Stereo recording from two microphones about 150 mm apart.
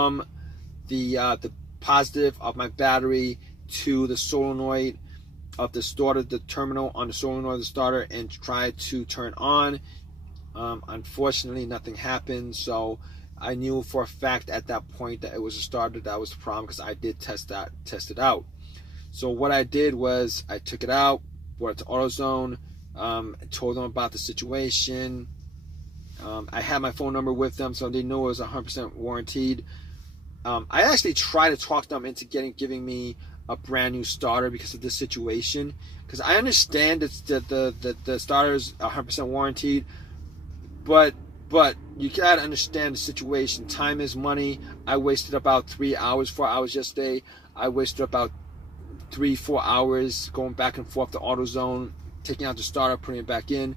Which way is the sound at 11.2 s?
30° left (ahead or behind).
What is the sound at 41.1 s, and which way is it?
Speech, 30° left (ahead or behind).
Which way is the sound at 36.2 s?
30° left (ahead or behind).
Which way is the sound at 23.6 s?
30° left (ahead or behind).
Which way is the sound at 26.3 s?
25° left (ahead or behind).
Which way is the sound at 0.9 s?
30° left (ahead or behind).